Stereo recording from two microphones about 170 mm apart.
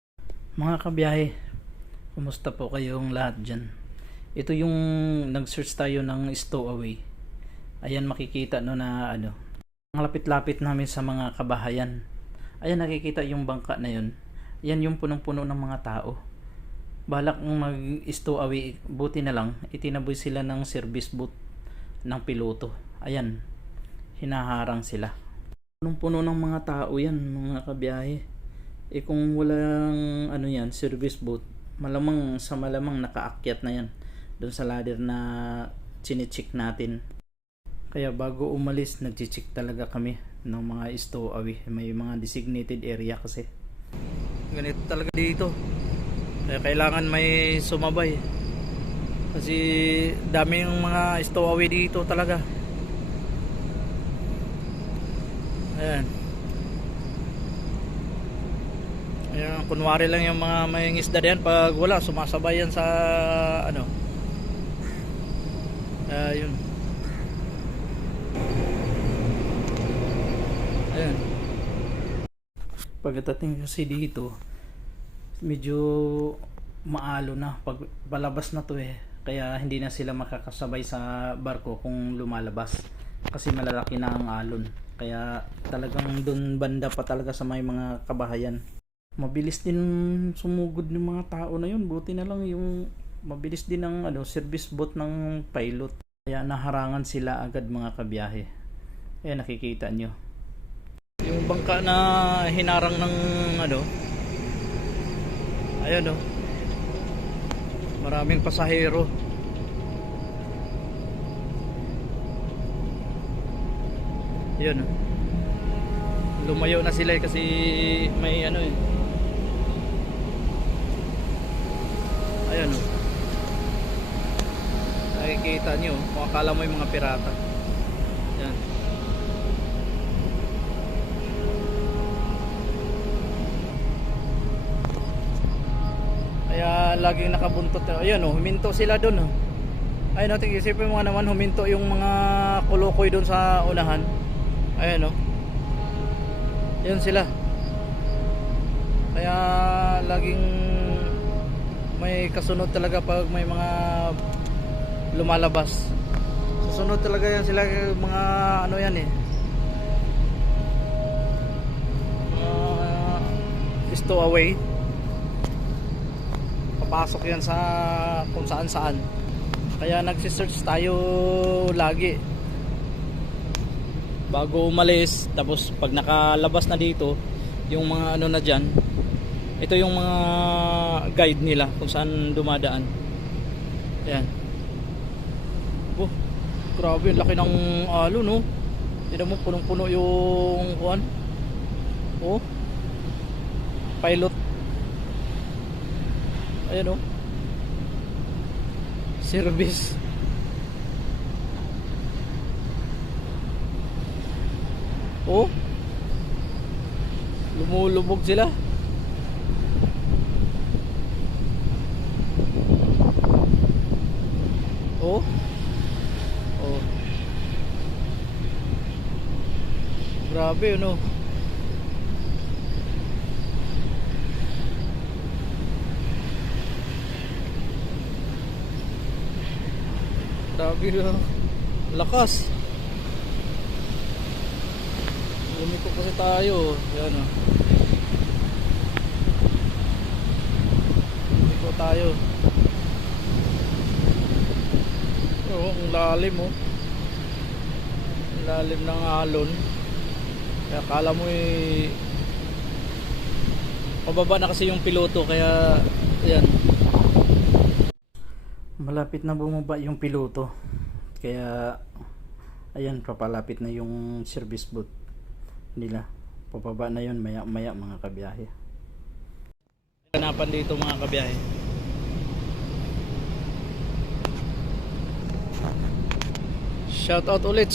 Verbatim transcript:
Mga kabiyahe, kumusta po kayong lahat dyan? Ito yung nag-search tayo ng stowaway. Ayan, makikita no na ano, ang lapit-lapit namin sa mga kabahayan. Ayan, nakikita yung bangka na yun. Yan yung punong-puno ng mga tao. Balak ng mag-stowaway, buti na lang itinaboy sila ng service boat ng piloto. Ayan, hinaharang sila. Punong-puno ng mga tao yan, mga kabiyahe. Eh kung walang ano yan, service boat, malamang sa malamang nakaakyat na yan doon sa ladder na chine-check natin. Kaya bago umalis, nag-check talaga kami ng mga stowaway. May mga designated area kasi. Ganito talaga dito. Kaya kailangan may sumabay. Kasi dami yung mga stowaway dito talaga. Ayan. Ayan, kunwari lang yung mga may isda diyan, pag wala sumasabay yan sa ano. Ayun. Ayan. Pagdating kasi dito, medyo maalo na pag palabas na to eh. Kaya hindi na sila makakasabay sa barko kung lumalabas. Kasi malalaki na ang alon. Kaya talagang doon banda pa talaga sa may mga kabahayan. Mabilis din sumugod ng mga tao na yun. Buti na lang yung mabilis din ang ano, service boat ng pilot. Kaya naharangan sila agad mga kabiyahe. Eh nakikita nyo. Yung bangka na hinarang ng ano. Ayun o. Oh. Maraming pasahero. Ayun o. Oh. Lumayo na sila kasi may ano eh. Ayan o. Nakikita nyo kung akala mo yung mga pirata. Yan. Kaya laging nakabuntot. Ayan o, huminto sila dun o. Ayun o, isipin mo nga naman, huminto yung mga kulukoy dun sa unahan. Ayan o. Yan sila. Kaya laging may kasunod talaga pag may mga lumalabas. Susunod talaga yan sila, mga ano yan eh. Uh, stowaway. Papasok yan sa kung saan saan. Kaya nagsisearch tayo lagi bago umalis. Tapos pag nakalabas na dito yung mga ano na dyan, ito yung mga guide nila kung saan dumadaan. Ayan. Oh, grabe, laki ng alo no. Tignan mo, punong-puno yung kuan. Oh, pilot. Ayan oh, service. Oh, lumulubog sila. Oh, oh, grabe ano. Grabe no, lakas. Lumiko kasi tayo. Yan o. Lumiko tayo. Oh, ang lalim oh. Ang lalim ng alon. Kaya akala mo eh pababa na kasi yung piloto. Kaya yan, malapit na bumaba yung piloto. Kaya ayan, papalapit na yung service boat nila. Pababa na yun maya maya mga kabiyahe. Hanapan dito mga kabiyahe. Shout out ulit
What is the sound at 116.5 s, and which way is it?
Speech, 25° left (ahead or behind).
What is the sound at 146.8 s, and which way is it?
Speech, 10° left (ahead or behind).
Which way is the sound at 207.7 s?
25° left (ahead or behind).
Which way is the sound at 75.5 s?
10° left (ahead or behind).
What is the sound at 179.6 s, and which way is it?
A man's voice, 30° left (ahead or behind).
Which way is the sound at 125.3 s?
5° left (ahead or behind).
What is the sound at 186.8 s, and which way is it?
Speech, 20° left (ahead or behind).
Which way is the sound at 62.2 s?
5° left (ahead or behind).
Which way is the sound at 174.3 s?
30° left (ahead or behind).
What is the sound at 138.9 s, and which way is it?
Speech, 15° left (ahead or behind).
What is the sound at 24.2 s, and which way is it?
Speech, 5° right (ahead or behind).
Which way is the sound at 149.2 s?
10° left (ahead or behind).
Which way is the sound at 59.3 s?
15° left (ahead or behind).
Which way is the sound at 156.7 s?
15° left (ahead or behind).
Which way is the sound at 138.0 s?
10° left (ahead or behind).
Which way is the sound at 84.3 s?
15° left (ahead or behind).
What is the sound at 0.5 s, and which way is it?
Speech, 5° right (ahead or behind).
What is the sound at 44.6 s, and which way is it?
Speech, 15° left (ahead or behind).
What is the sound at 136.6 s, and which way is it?
Music, 10° left (ahead or behind).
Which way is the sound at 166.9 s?
15° left (ahead or behind).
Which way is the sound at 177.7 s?
25° left (ahead or behind).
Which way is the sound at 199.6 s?
60° left (ahead or behind).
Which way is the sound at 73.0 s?
Centre (ahead or behind).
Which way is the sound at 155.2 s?
10° left (ahead or behind).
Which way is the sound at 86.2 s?
Centre (ahead or behind).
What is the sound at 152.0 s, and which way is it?
Speech, 10° left (ahead or behind).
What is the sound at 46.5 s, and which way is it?
Speech, 10° left (ahead or behind).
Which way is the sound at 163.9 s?
20° left (ahead or behind).